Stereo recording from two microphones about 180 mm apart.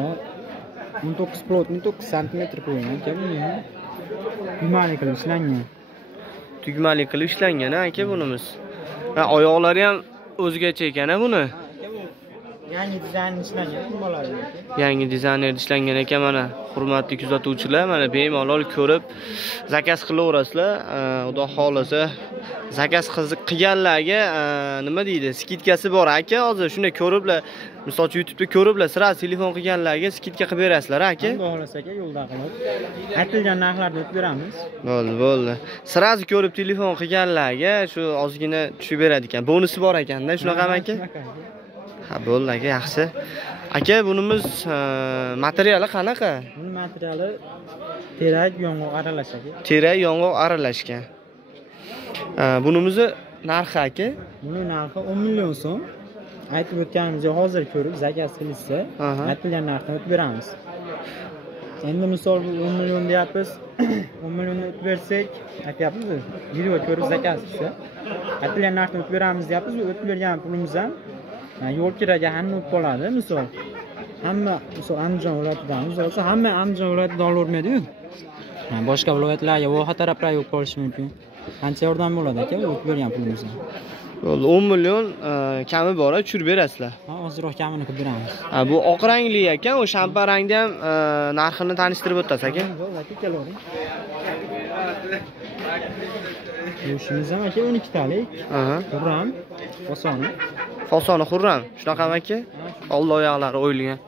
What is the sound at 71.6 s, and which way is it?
Speech, 40° right (ahead or behind).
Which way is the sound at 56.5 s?
55° right (ahead or behind).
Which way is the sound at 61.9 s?
50° right (ahead or behind).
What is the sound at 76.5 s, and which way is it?
Speech, 50° right (ahead or behind).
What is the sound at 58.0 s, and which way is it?
Speech, 50° right (ahead or behind).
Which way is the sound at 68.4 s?
40° right (ahead or behind).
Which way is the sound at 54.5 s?
45° right (ahead or behind).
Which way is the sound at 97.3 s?
45° right (ahead or behind).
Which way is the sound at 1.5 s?
25° right (ahead or behind).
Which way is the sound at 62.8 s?
40° right (ahead or behind).